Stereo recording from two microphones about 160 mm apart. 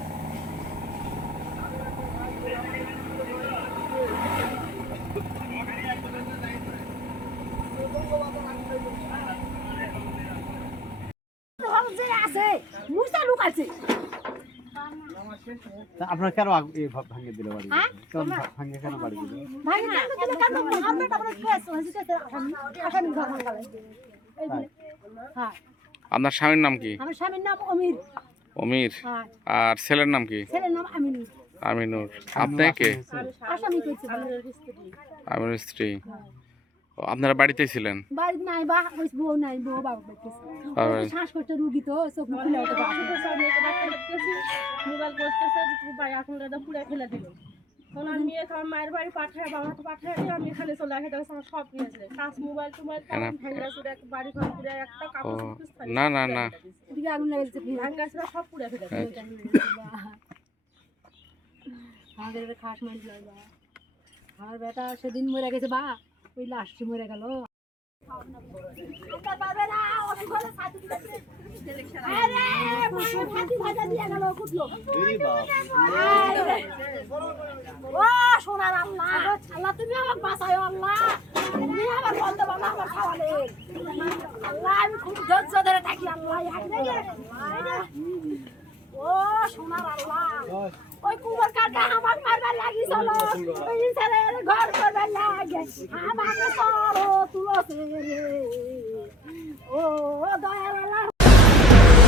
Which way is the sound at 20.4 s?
40° right (ahead or behind).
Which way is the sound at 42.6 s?
10° right (ahead or behind).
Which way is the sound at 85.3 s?
Centre (ahead or behind).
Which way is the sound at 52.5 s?
30° right (ahead or behind).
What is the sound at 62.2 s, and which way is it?
Speech, 30° right (ahead or behind).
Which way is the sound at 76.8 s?
35° left (ahead or behind).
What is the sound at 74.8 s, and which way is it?
Speech, 60° left (ahead or behind).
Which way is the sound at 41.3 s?
40° right (ahead or behind).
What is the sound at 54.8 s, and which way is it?
Speech, 5° left (ahead or behind).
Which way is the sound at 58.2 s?
5° right (ahead or behind).